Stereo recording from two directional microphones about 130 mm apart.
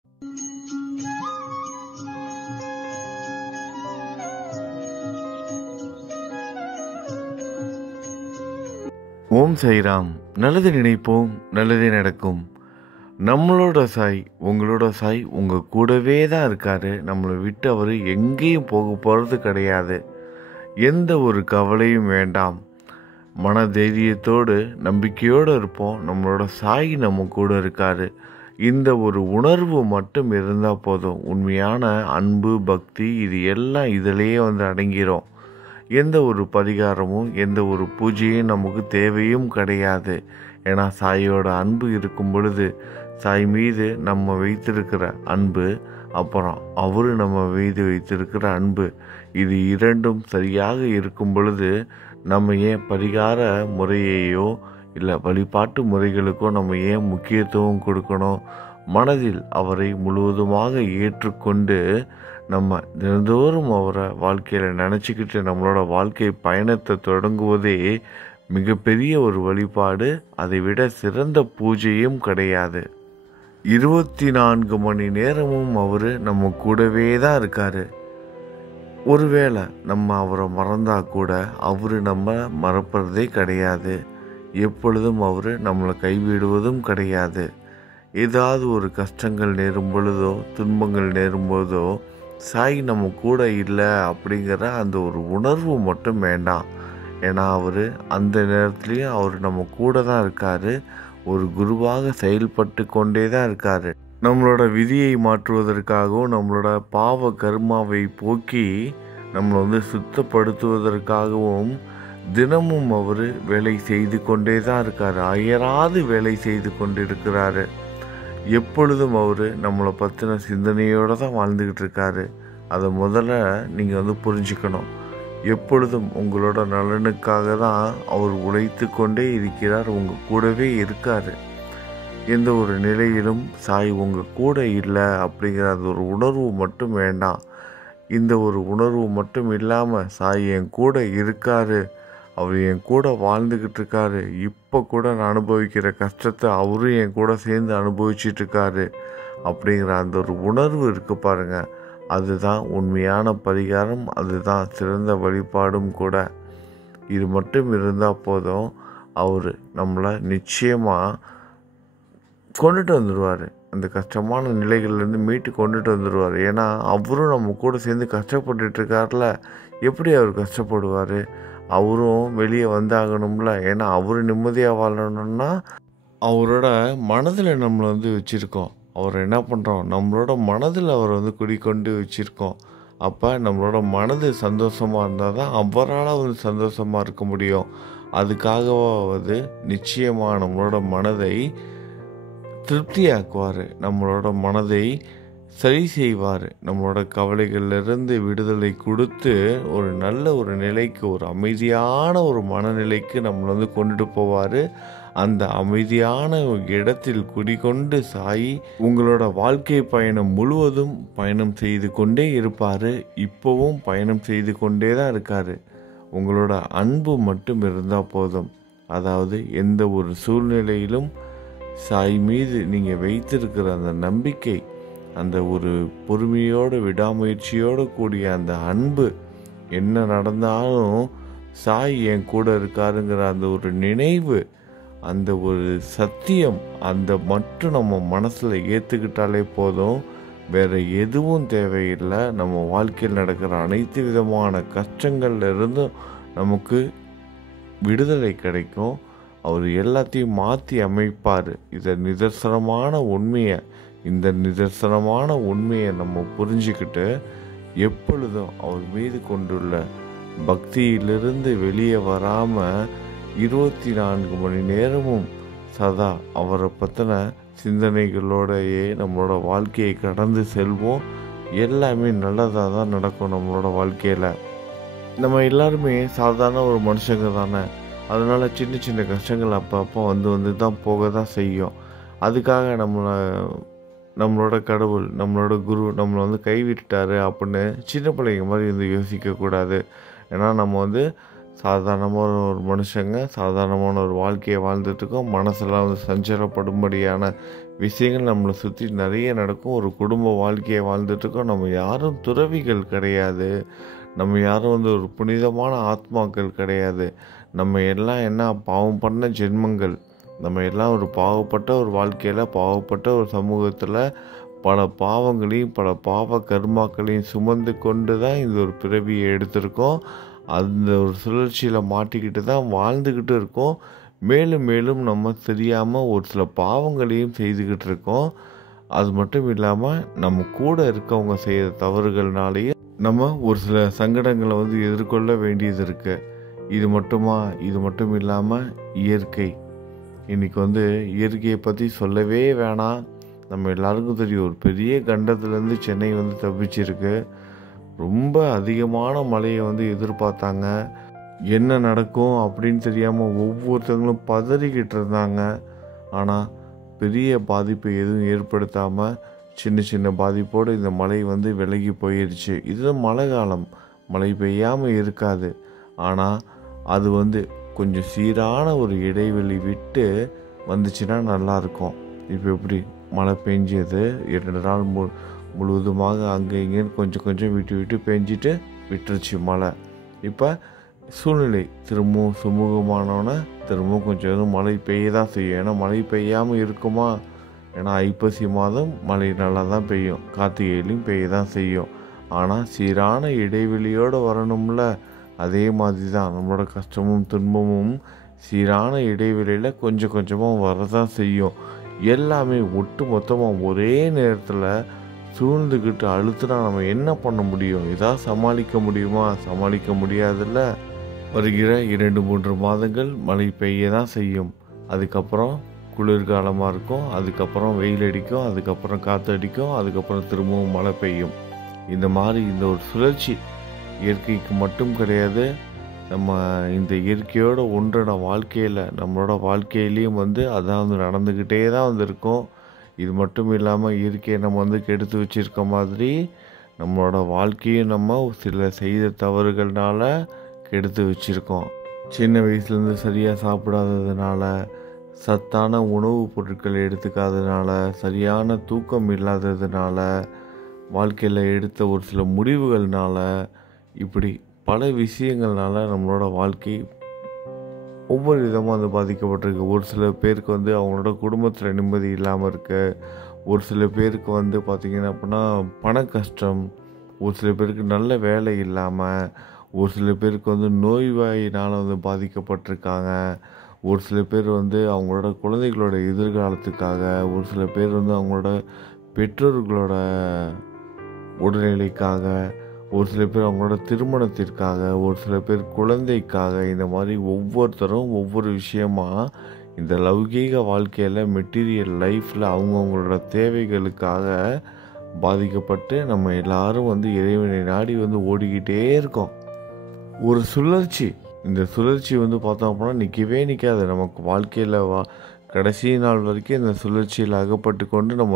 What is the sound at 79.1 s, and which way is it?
Speech, centre (ahead or behind).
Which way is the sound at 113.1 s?
5° right (ahead or behind).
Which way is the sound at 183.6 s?
50° right (ahead or behind).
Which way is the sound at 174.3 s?
25° left (ahead or behind).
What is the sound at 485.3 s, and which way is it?
Speech, 40° right (ahead or behind).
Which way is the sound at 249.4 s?
30° right (ahead or behind).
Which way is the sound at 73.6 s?
10° right (ahead or behind).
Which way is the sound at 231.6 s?
35° right (ahead or behind).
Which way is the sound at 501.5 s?
35° right (ahead or behind).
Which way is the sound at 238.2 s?
45° right (ahead or behind).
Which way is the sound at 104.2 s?
10° right (ahead or behind).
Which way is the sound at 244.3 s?
40° right (ahead or behind).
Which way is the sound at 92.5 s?
Centre (ahead or behind).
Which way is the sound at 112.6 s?
35° right (ahead or behind).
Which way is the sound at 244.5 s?
50° right (ahead or behind).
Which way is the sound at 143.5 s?
5° right (ahead or behind).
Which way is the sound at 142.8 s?
15° right (ahead or behind).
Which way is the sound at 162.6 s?
20° left (ahead or behind).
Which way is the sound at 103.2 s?
Centre (ahead or behind).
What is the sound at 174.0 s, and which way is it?
Speech, 10° left (ahead or behind).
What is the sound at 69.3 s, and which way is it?
Speech, 15° left (ahead or behind).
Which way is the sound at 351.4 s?
35° right (ahead or behind).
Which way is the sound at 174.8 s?
10° left (ahead or behind).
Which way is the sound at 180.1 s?
55° right (ahead or behind).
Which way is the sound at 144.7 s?
5° right (ahead or behind).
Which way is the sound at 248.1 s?
20° right (ahead or behind).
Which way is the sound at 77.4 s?
10° left (ahead or behind).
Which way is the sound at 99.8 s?
15° right (ahead or behind).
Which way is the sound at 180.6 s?
35° right (ahead or behind).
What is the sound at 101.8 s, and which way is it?
Speech, 5° right (ahead or behind).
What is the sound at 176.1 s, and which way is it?
Speech, 35° right (ahead or behind).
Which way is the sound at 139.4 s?
10° left (ahead or behind).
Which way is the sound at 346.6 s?
15° right (ahead or behind).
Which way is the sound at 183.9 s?
35° right (ahead or behind).